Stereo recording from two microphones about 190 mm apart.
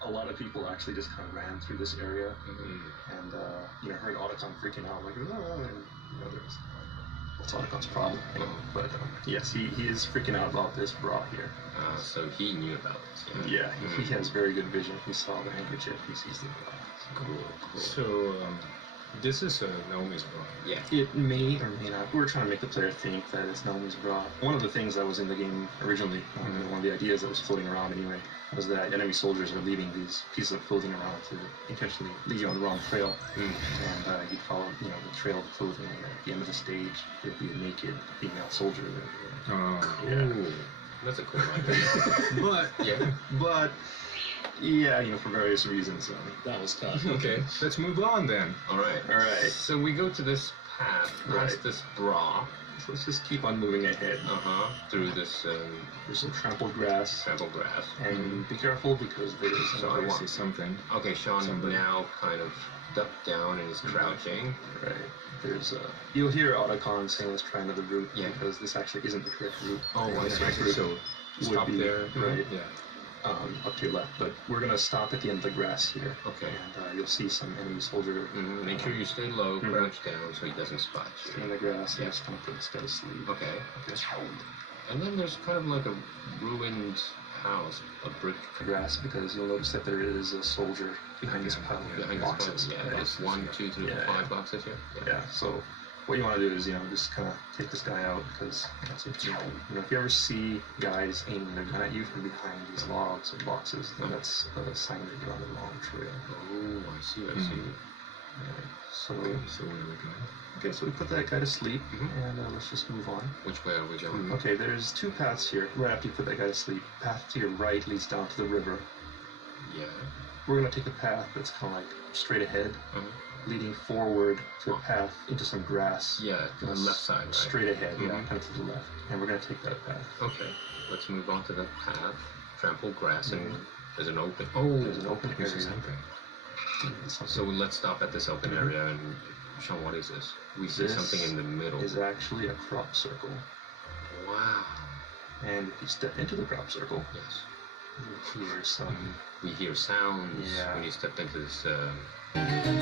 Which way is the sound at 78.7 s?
35° left (ahead or behind).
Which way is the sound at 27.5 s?
40° left (ahead or behind).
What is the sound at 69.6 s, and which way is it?
Speech, 40° left (ahead or behind).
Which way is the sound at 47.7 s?
35° left (ahead or behind).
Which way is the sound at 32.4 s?
40° left (ahead or behind).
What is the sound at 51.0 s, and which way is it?
Speech, 35° left (ahead or behind).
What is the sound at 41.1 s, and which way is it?
Speech, 40° left (ahead or behind).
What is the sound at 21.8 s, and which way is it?
Speech, 40° left (ahead or behind).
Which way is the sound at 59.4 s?
40° left (ahead or behind).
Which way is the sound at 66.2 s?
40° left (ahead or behind).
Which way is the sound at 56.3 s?
40° left (ahead or behind).